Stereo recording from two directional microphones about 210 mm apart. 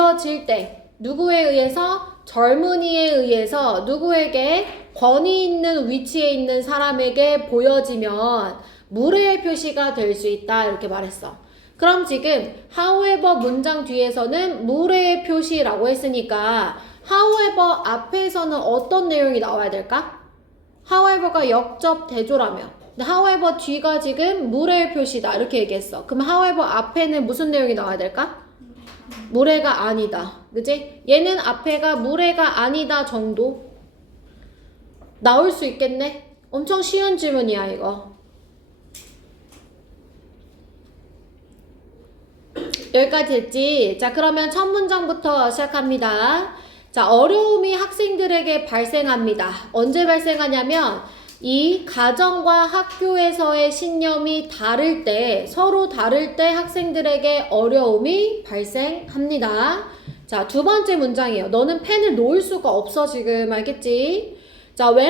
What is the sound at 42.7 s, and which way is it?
Speech, 25° right (ahead or behind).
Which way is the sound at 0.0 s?
20° right (ahead or behind).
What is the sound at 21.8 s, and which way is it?
A woman's voice, 20° right (ahead or behind).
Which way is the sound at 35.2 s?
20° right (ahead or behind).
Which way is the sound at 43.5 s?
20° right (ahead or behind).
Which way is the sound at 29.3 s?
20° right (ahead or behind).